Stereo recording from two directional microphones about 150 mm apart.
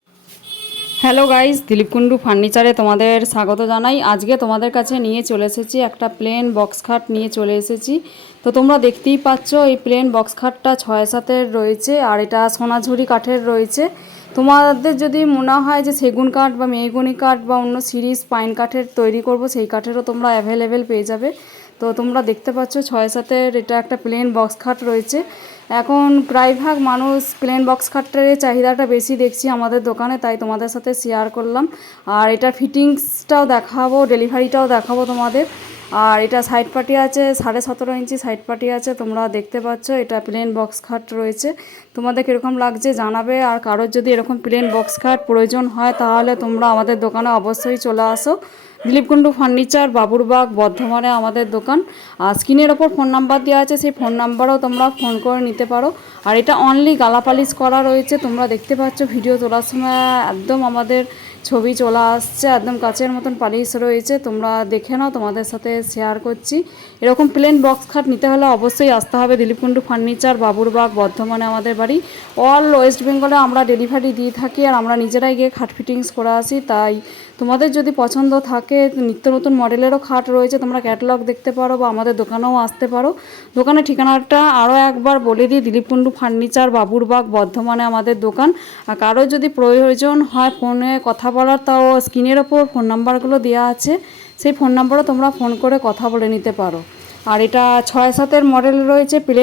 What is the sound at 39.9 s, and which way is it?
A woman's voice, 15° left (ahead or behind).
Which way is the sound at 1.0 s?
55° left (ahead or behind).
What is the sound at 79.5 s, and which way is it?
Speech, 30° left (ahead or behind).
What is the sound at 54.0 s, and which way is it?
A woman's voice, 25° left (ahead or behind).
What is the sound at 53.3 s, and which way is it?
A woman's voice, 40° left (ahead or behind).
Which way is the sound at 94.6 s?
30° left (ahead or behind).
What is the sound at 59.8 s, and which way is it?
A woman's voice, 30° left (ahead or behind).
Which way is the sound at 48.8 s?
35° left (ahead or behind).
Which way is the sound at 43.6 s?
30° left (ahead or behind).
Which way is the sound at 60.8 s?
35° left (ahead or behind).